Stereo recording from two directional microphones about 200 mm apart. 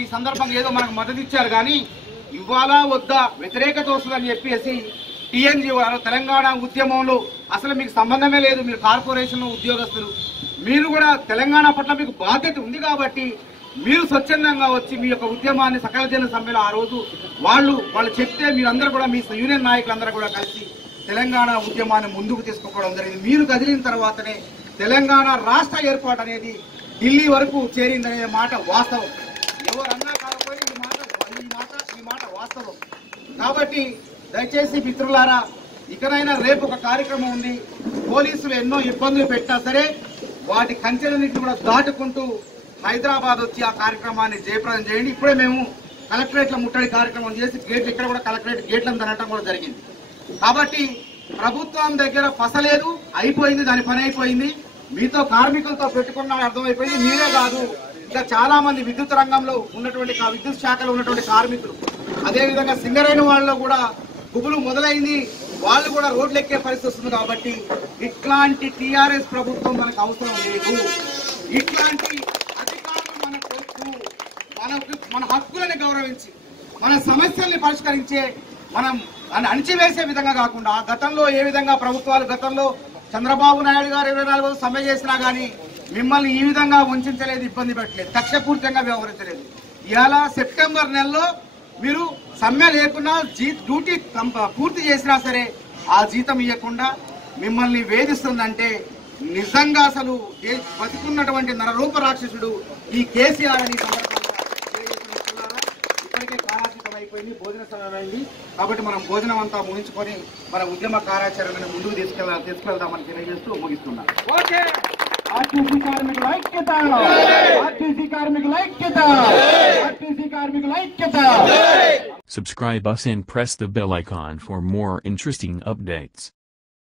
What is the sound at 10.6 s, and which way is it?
A man's voice, centre (ahead or behind).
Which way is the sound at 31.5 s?
25° right (ahead or behind).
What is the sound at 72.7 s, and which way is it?
Run, 35° left (ahead or behind).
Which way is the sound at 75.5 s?
55° right (ahead or behind).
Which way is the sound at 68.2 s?
Centre (ahead or behind).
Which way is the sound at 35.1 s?
10° left (ahead or behind).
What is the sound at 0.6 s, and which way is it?
A man's voice, centre (ahead or behind).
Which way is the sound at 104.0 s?
35° right (ahead or behind).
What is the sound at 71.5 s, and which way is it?
Speech, 50° right (ahead or behind).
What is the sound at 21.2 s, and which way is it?
A man's voice, 5° left (ahead or behind).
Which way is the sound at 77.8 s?
25° right (ahead or behind).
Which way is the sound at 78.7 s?
Centre (ahead or behind).